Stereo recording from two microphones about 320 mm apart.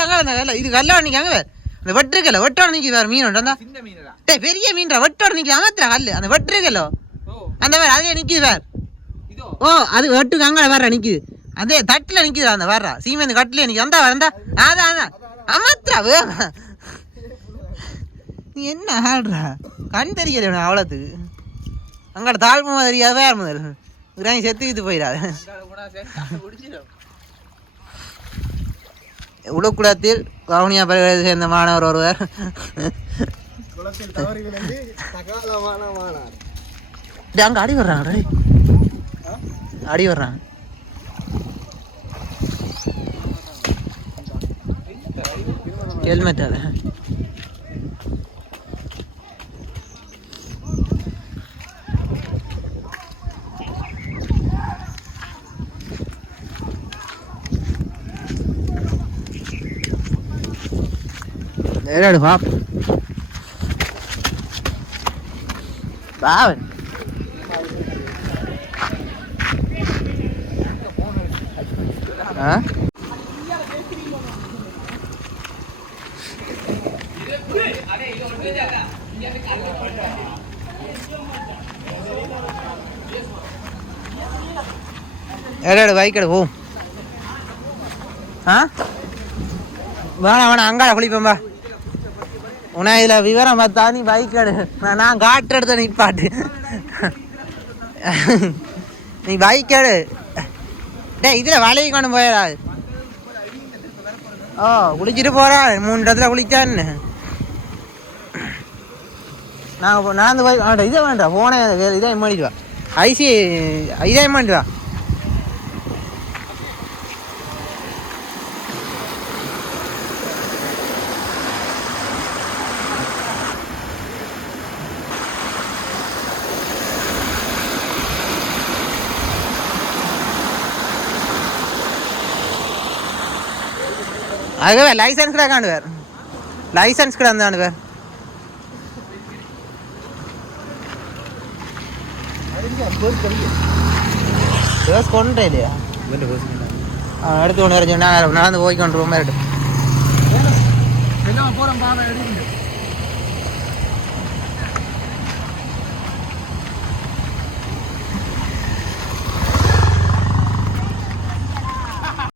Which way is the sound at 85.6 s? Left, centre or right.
Centre.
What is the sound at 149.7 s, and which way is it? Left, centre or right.
Vehicle, centre.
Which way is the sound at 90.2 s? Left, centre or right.
Centre.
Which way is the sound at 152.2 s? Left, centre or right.
Right.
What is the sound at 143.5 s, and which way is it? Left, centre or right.
Speech, centre.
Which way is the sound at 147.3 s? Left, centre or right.
Centre.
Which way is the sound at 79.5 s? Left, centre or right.
Right.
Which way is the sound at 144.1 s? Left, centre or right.
Right.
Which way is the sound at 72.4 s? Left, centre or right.
Centre.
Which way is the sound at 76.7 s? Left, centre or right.
Right.